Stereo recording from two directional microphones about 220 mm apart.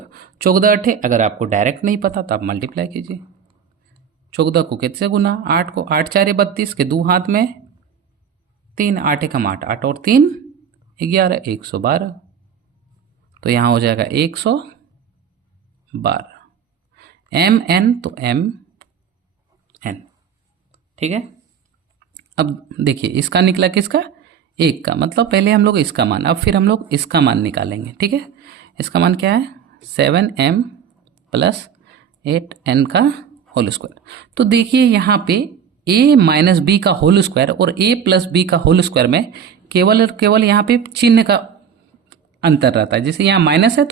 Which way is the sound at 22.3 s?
50° right (ahead or behind).